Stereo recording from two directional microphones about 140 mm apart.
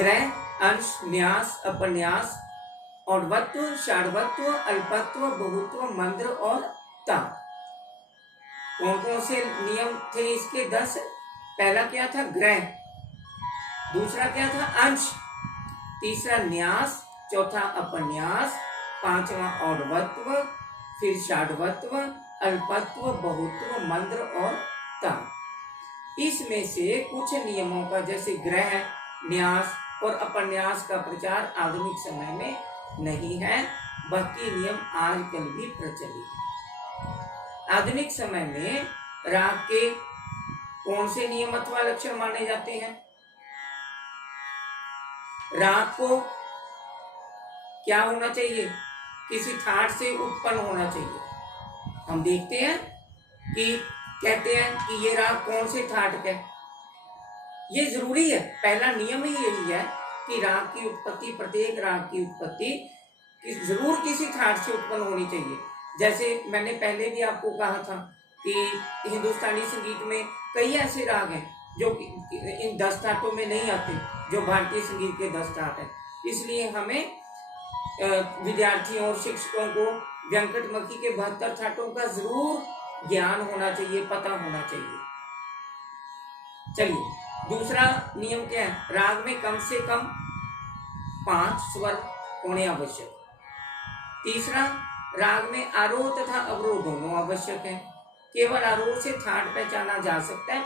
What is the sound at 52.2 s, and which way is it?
A woman's voice, 10° right (ahead or behind).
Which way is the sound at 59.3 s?
30° left (ahead or behind).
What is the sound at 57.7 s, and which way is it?
A woman's voice, 15° right (ahead or behind).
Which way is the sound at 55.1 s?
15° right (ahead or behind).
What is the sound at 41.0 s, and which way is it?
A woman's voice, 15° right (ahead or behind).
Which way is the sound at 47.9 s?
10° right (ahead or behind).